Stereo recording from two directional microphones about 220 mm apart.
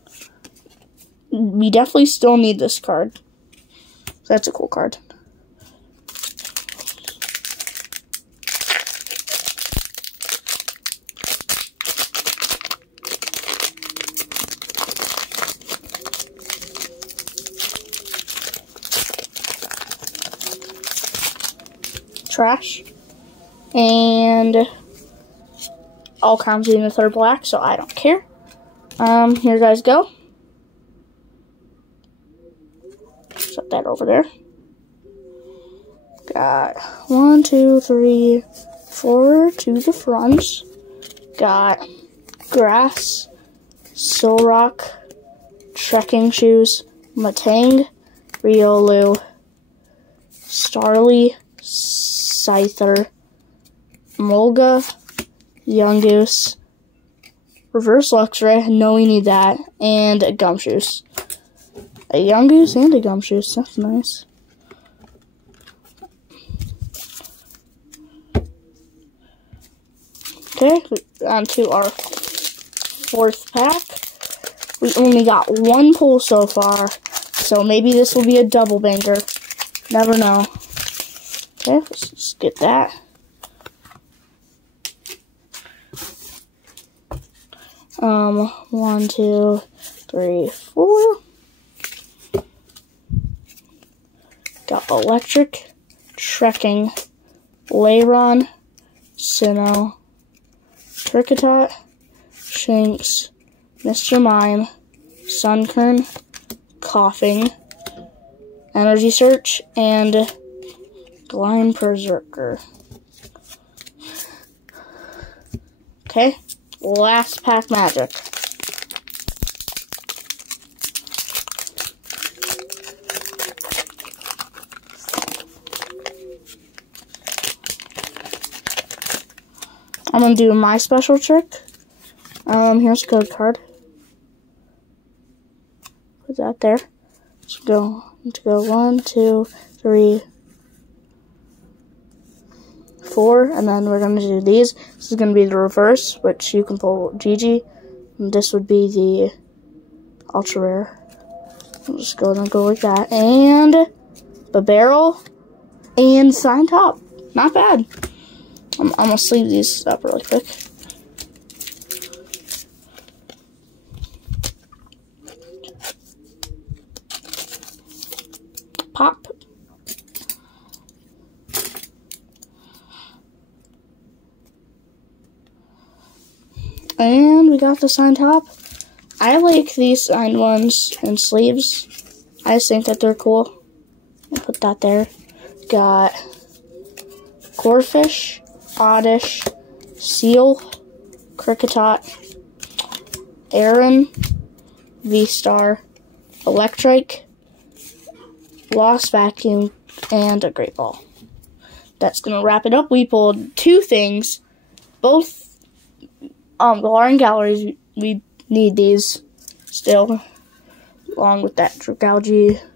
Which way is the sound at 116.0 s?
35° left (ahead or behind).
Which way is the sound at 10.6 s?
15° left (ahead or behind).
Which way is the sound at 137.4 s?
30° left (ahead or behind).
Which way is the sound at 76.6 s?
20° left (ahead or behind).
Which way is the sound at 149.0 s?
25° left (ahead or behind).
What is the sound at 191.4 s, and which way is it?
Speech, 30° left (ahead or behind).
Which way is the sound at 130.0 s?
30° left (ahead or behind).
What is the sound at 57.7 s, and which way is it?
Speech, 15° left (ahead or behind).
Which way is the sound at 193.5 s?
35° left (ahead or behind).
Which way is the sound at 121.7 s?
15° left (ahead or behind).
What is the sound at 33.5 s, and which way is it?
Speech, 20° left (ahead or behind).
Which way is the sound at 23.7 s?
30° left (ahead or behind).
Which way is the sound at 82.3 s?
30° left (ahead or behind).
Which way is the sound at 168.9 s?
30° left (ahead or behind).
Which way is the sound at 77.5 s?
35° left (ahead or behind).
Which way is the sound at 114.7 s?
35° left (ahead or behind).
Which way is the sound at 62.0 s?
35° left (ahead or behind).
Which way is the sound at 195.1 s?
35° left (ahead or behind).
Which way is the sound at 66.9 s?
25° left (ahead or behind).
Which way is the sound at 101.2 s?
35° left (ahead or behind).